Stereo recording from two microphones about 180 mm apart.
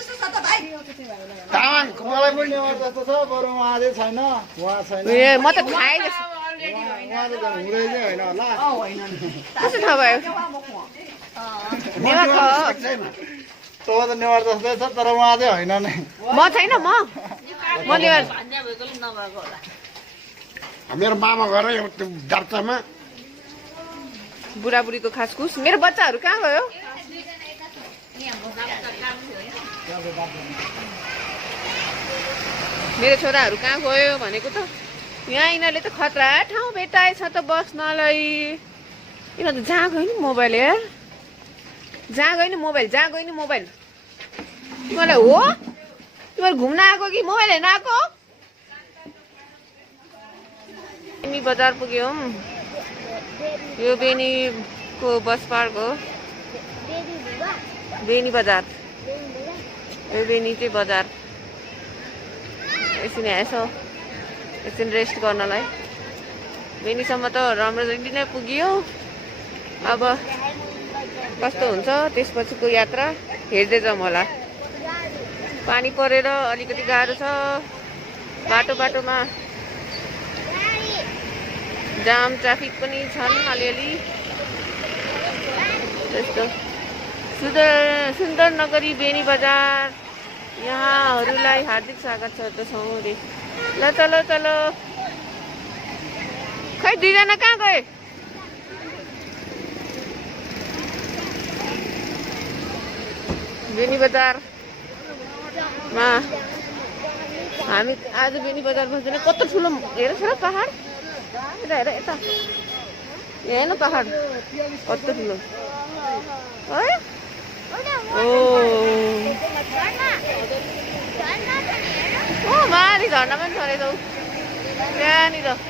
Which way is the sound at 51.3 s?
5° left (ahead or behind).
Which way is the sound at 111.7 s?
15° left (ahead or behind).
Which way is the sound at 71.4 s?
Centre (ahead or behind).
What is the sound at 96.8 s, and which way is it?
Speech, centre (ahead or behind).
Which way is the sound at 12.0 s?
10° right (ahead or behind).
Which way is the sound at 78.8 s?
15° left (ahead or behind).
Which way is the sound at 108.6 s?
30° left (ahead or behind).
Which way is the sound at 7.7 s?
55° right (ahead or behind).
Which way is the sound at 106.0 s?
5° left (ahead or behind).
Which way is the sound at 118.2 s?
10° left (ahead or behind).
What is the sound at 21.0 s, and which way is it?
A man's voice, 30° left (ahead or behind).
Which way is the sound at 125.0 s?
Centre (ahead or behind).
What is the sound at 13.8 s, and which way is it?
Speech, 25° right (ahead or behind).